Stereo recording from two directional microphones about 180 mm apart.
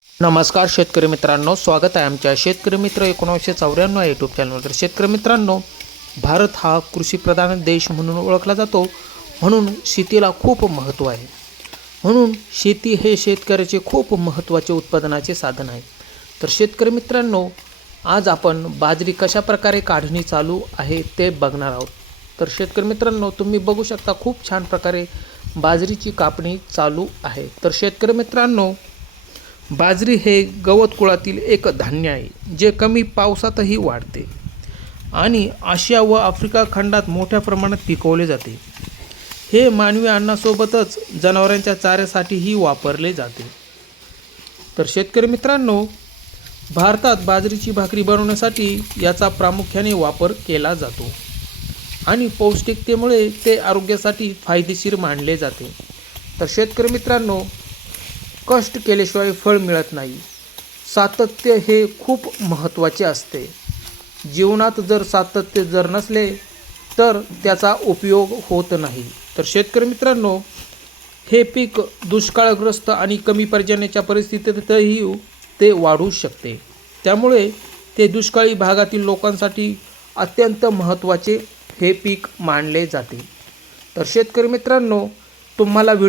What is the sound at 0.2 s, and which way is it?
Speech, 30° right (ahead or behind).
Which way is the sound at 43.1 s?
35° right (ahead or behind).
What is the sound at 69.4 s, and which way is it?
Speech, 35° right (ahead or behind).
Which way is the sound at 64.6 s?
20° right (ahead or behind).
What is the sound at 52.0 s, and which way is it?
Speech, 30° right (ahead or behind).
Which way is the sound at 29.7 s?
45° right (ahead or behind).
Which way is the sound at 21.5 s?
30° right (ahead or behind).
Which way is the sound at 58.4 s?
20° right (ahead or behind).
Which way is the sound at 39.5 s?
35° right (ahead or behind).